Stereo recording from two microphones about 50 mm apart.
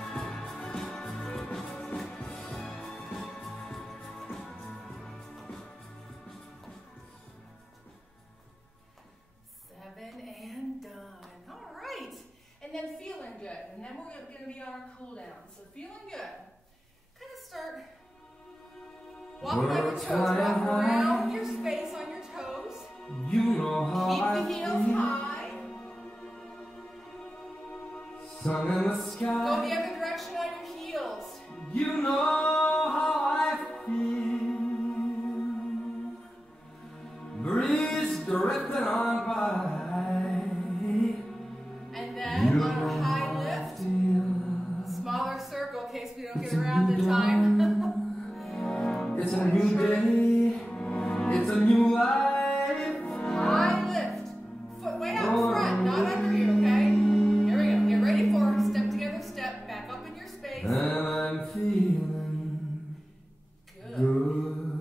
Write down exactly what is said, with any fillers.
Seven and done. All right. And then feeling good. And then we're going to be on our cool down. So feeling good. Kind of start walking on your toes. Walk around your space on your toes. You know how Keep the heels I high. Sun in the sky. Go the other direction on your heels. You know how I feel. Breeze drifting on by. And then you on a high lift, smaller circle in case we don't get around in time. It's a new day. It's a new life. High lift. Foot way out front, not under you, okay? Here we go. Get ready for it. Step together, step back up in your space. And I'm feeling good. good.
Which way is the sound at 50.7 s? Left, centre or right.
Centre.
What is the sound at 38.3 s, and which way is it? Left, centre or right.
Music, centre.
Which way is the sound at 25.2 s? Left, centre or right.
Centre.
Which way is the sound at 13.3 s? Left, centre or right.
Centre.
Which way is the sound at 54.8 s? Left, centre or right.
Centre.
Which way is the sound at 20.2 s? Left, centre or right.
Centre.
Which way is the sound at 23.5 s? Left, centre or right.
Centre.